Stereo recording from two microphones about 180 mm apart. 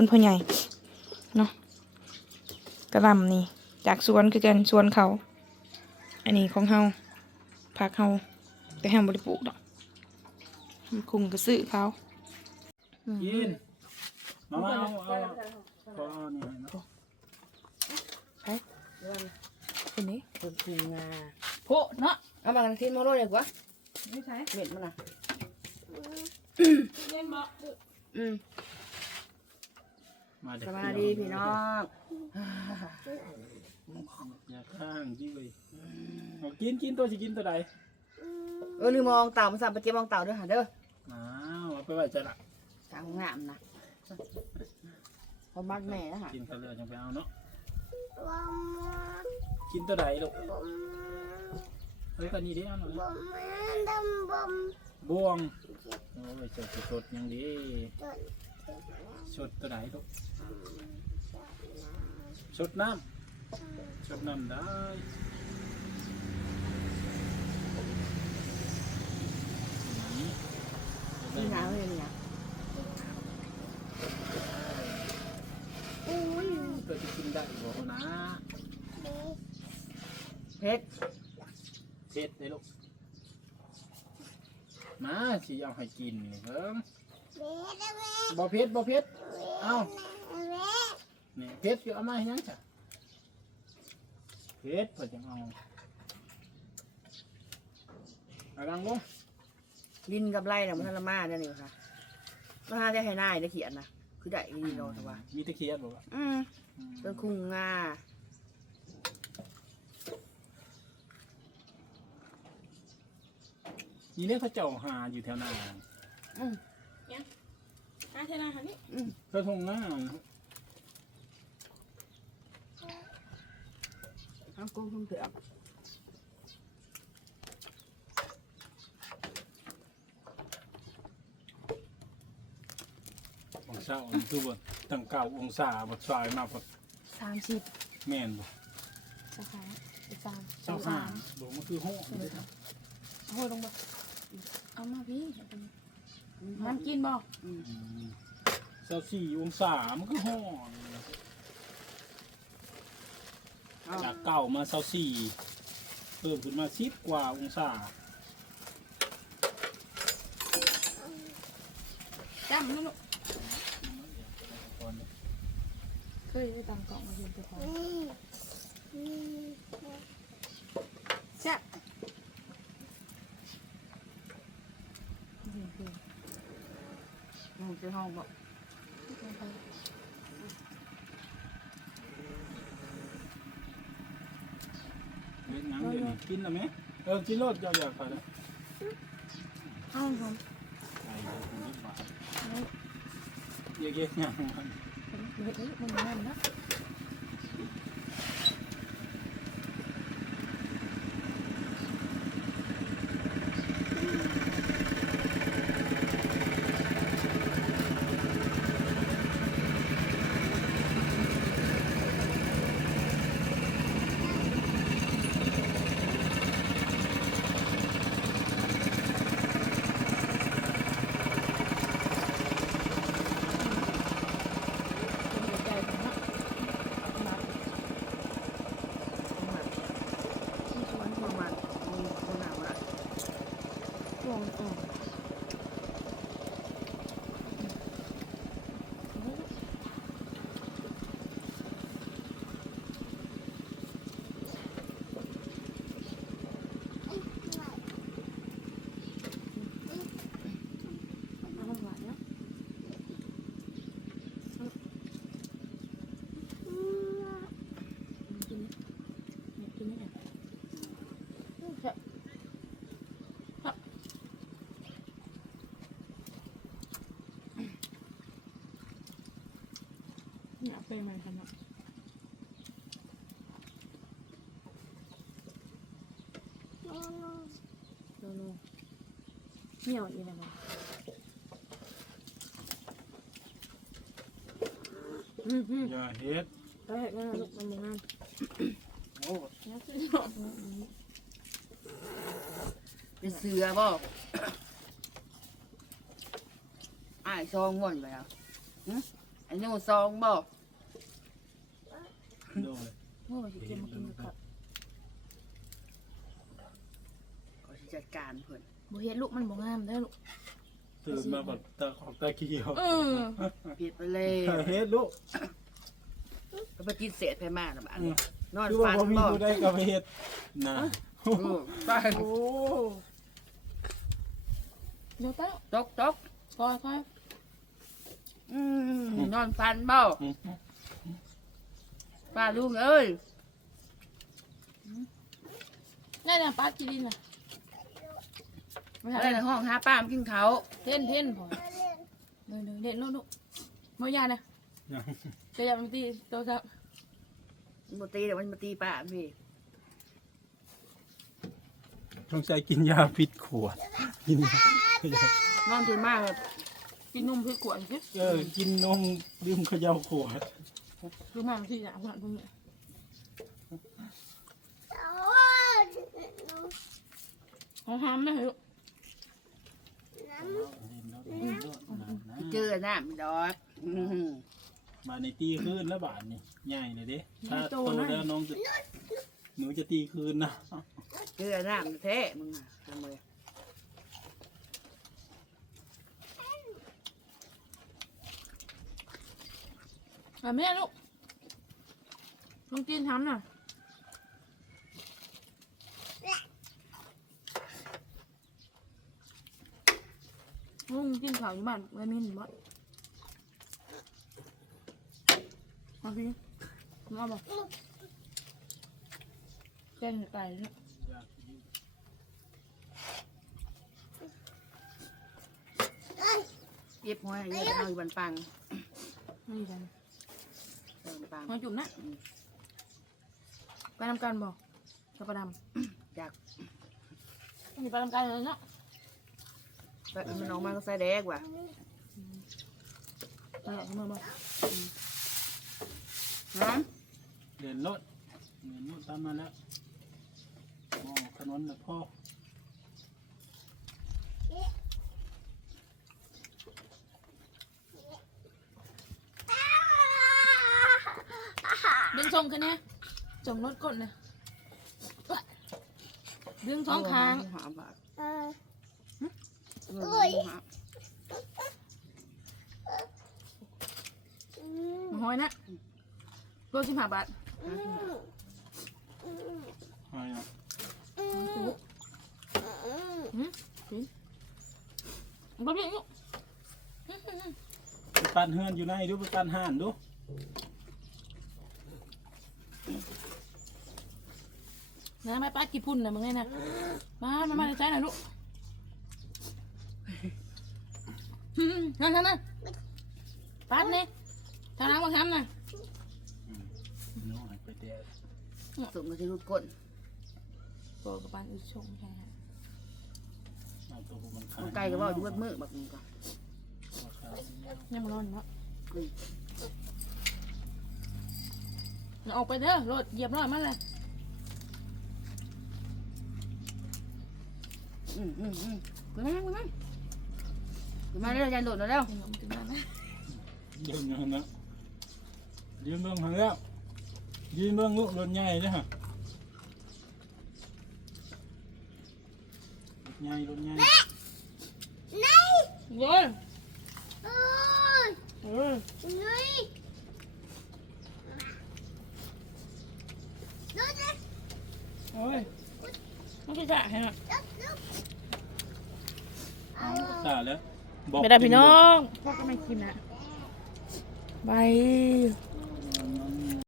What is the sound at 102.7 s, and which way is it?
Speech, 15° left (ahead or behind).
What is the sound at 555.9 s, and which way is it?
Chewing, 50° left (ahead or behind).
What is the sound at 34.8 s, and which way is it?
Speech, 20° right (ahead or behind).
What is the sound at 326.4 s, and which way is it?
Speech, 25° left (ahead or behind).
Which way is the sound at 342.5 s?
25° left (ahead or behind).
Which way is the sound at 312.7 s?
15° left (ahead or behind).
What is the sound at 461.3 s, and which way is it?
Dog, 30° left (ahead or behind).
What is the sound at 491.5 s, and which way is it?
Speech, 25° left (ahead or behind).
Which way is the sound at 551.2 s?
40° left (ahead or behind).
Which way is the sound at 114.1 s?
20° right (ahead or behind).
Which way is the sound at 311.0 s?
20° right (ahead or behind).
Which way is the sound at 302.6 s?
Centre (ahead or behind).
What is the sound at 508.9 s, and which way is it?
Speech, 5° left (ahead or behind).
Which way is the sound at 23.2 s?
45° left (ahead or behind).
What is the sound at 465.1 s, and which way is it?
Speech, 20° left (ahead or behind).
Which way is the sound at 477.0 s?
30° left (ahead or behind).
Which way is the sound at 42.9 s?
15° left (ahead or behind).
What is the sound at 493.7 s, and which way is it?
Speech, 25° left (ahead or behind).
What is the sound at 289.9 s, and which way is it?
Speech, 25° left (ahead or behind).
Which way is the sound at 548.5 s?
60° left (ahead or behind).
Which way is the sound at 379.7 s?
20° right (ahead or behind).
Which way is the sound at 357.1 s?
20° left (ahead or behind).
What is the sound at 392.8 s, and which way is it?
Speech, 15° left (ahead or behind).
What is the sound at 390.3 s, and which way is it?
Speech, 25° left (ahead or behind).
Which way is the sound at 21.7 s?
20° left (ahead or behind).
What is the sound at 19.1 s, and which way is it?
Speech, 35° left (ahead or behind).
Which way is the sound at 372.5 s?
5° left (ahead or behind).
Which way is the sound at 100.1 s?
10° left (ahead or behind).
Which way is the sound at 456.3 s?
25° left (ahead or behind).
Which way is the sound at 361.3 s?
20° left (ahead or behind).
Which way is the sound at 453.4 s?
25° left (ahead or behind).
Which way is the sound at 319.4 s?
20° right (ahead or behind).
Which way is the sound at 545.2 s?
40° left (ahead or behind).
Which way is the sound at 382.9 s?
25° right (ahead or behind).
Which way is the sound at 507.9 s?
25° left (ahead or behind).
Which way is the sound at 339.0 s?
25° left (ahead or behind).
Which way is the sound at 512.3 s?
25° left (ahead or behind).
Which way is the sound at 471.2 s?
45° left (ahead or behind).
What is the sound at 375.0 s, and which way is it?
Speech, 20° right (ahead or behind).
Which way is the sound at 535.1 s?
70° left (ahead or behind).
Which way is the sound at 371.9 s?
25° left (ahead or behind).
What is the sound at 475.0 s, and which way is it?
Mechanisms, 20° left (ahead or behind).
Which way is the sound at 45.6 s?
10° left (ahead or behind).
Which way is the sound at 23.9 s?
30° left (ahead or behind).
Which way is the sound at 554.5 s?
60° left (ahead or behind).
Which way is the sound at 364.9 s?
65° left (ahead or behind).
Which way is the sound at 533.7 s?
65° left (ahead or behind).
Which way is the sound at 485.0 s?
25° left (ahead or behind).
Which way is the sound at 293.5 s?
5° left (ahead or behind).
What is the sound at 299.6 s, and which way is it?
Speech, centre (ahead or behind).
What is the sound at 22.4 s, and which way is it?
Speech, 50° left (ahead or behind).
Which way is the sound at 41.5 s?
20° right (ahead or behind).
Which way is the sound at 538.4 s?
45° left (ahead or behind).